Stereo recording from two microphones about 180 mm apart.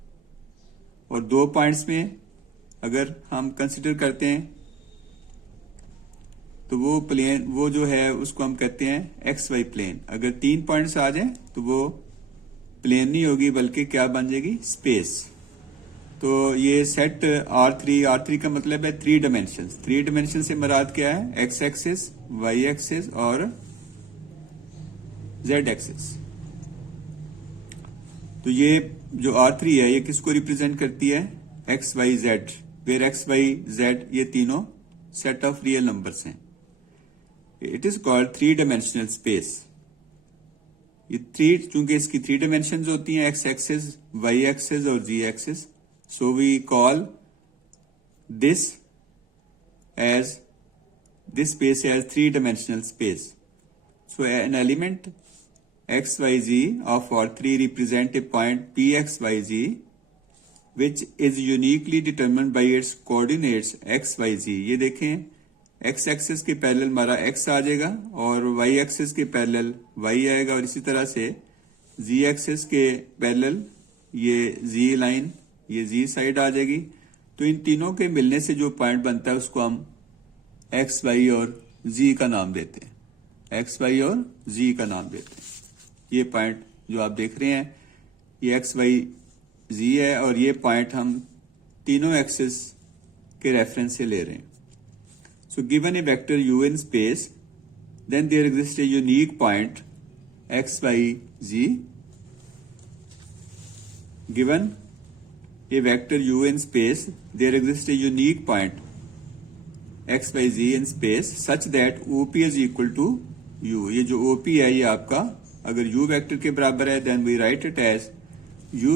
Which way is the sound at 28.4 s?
45° right (ahead or behind).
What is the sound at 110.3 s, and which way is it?
Speech, 50° right (ahead or behind).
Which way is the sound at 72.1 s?
45° right (ahead or behind).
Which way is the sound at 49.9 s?
45° right (ahead or behind).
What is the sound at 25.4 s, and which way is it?
Speech, 45° right (ahead or behind).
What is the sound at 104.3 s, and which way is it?
Speech, 50° right (ahead or behind).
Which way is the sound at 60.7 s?
45° right (ahead or behind).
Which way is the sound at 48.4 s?
45° right (ahead or behind).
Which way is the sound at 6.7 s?
45° right (ahead or behind).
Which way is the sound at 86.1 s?
50° right (ahead or behind).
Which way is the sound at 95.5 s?
50° right (ahead or behind).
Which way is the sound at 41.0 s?
50° right (ahead or behind).